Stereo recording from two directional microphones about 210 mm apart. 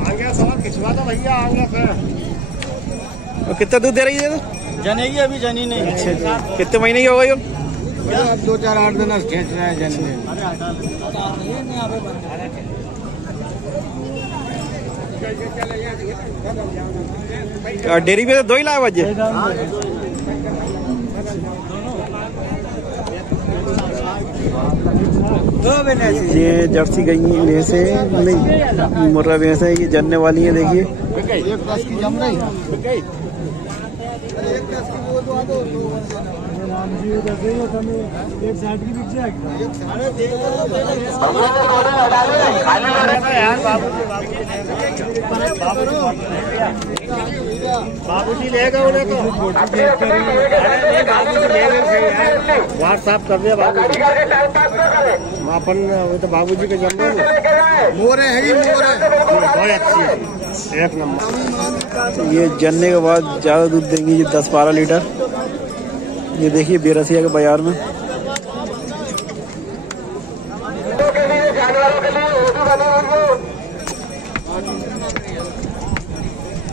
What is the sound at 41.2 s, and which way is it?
Speech, 20° left (ahead or behind).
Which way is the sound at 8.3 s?
55° right (ahead or behind).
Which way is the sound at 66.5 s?
5° right (ahead or behind).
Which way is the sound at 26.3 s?
5° right (ahead or behind).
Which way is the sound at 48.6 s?
45° right (ahead or behind).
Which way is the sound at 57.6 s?
55° right (ahead or behind).